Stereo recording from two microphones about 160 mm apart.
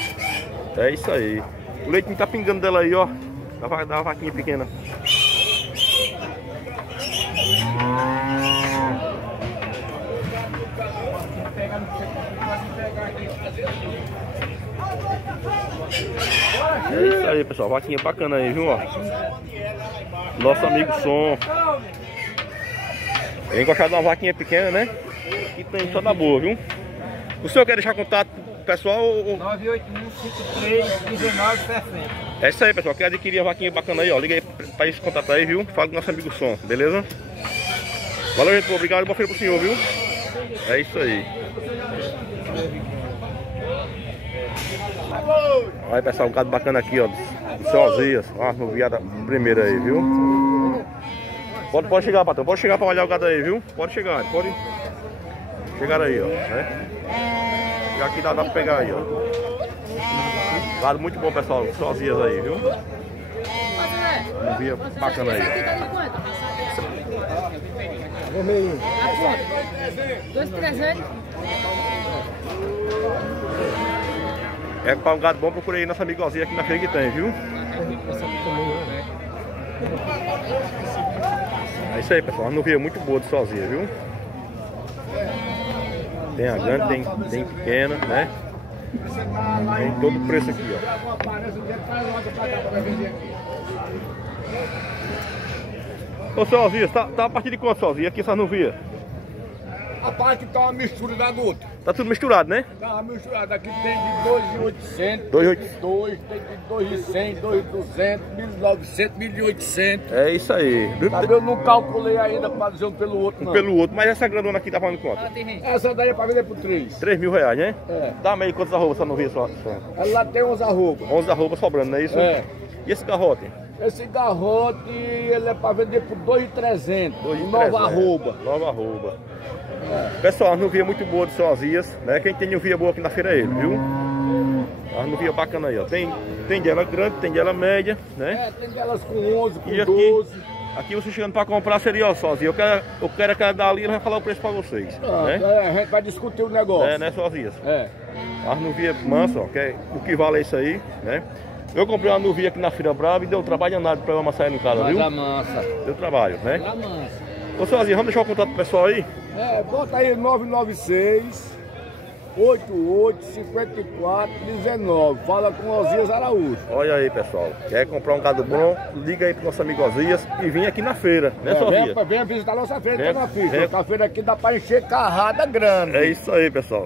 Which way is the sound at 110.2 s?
15° right (ahead or behind).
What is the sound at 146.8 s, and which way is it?
Speech, centre (ahead or behind).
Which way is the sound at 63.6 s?
85° right.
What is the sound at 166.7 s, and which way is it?
A man's voice, 15° right (ahead or behind).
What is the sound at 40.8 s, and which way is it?
Speech, 10° right (ahead or behind).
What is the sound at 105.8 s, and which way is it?
Speech, 35° right (ahead or behind).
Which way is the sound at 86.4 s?
5° right (ahead or behind).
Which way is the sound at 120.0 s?
40° left (ahead or behind).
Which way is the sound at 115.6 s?
35° left (ahead or behind).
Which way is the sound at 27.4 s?
15° right (ahead or behind).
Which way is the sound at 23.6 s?
20° right (ahead or behind).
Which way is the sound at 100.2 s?
90° right.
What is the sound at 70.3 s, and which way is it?
Speech, 90° right.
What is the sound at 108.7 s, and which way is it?
Speech, 85° right.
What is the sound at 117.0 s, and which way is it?
Speech, centre (ahead or behind).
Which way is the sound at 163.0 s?
35° left (ahead or behind).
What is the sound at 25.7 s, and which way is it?
Speech, 25° left (ahead or behind).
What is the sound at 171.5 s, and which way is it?
Speech, 35° left (ahead or behind).